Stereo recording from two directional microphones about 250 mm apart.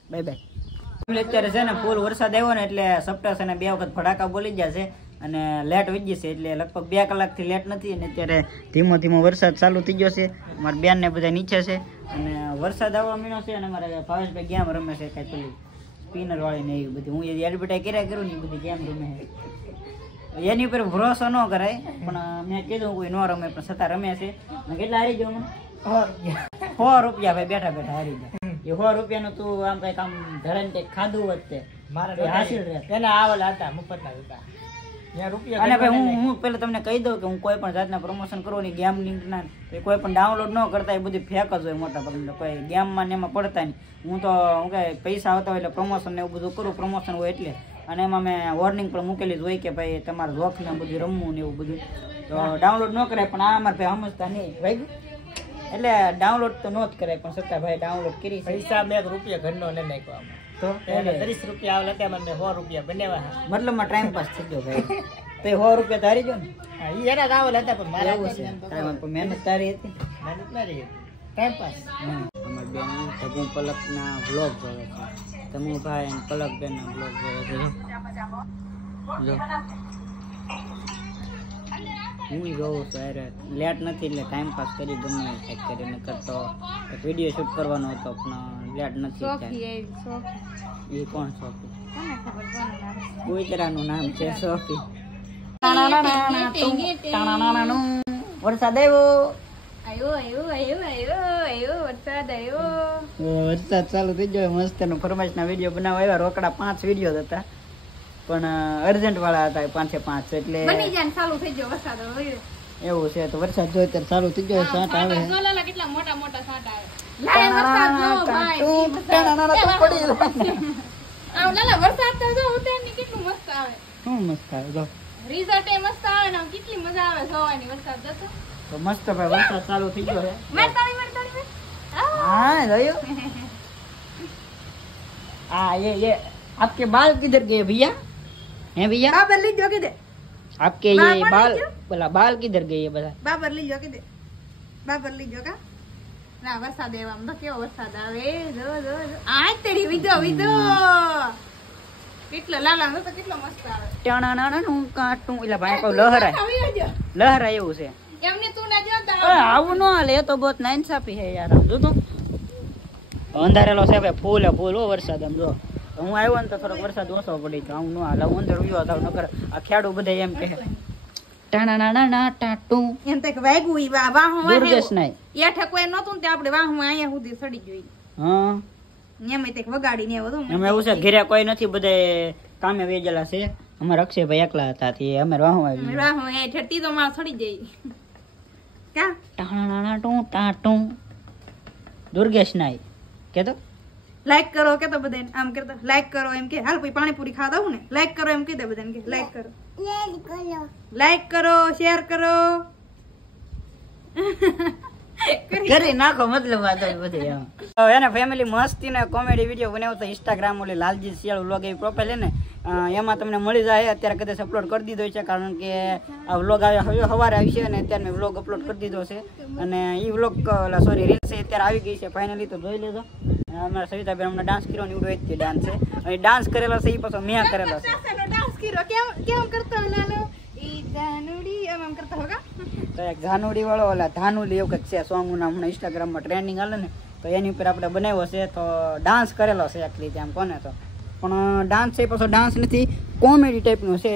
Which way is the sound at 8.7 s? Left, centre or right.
Centre.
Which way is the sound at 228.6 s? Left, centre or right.
Centre.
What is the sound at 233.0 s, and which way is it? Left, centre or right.
Speech, centre.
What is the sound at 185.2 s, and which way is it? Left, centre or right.
Speech, right.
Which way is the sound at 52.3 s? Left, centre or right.
Centre.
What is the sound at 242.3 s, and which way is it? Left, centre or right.
Speech, left.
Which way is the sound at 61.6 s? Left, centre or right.
Left.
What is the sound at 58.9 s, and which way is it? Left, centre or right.
Speech, left.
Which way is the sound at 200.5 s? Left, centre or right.
Centre.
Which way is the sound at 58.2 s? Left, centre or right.
Centre.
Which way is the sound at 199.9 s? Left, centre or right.
Centre.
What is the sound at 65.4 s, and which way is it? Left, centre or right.
Speech, centre.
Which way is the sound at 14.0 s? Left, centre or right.
Centre.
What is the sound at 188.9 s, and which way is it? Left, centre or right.
Speech, centre.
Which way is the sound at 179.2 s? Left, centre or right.
Centre.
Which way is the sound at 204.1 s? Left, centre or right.
Centre.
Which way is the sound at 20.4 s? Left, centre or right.
Centre.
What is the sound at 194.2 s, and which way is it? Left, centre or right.
A woman's voice, centre.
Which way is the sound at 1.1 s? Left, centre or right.
Centre.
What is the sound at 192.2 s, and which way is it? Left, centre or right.
Speech, right.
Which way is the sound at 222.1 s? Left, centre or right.
Centre.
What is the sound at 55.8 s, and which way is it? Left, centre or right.
Speech, centre.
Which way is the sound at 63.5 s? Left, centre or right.
Centre.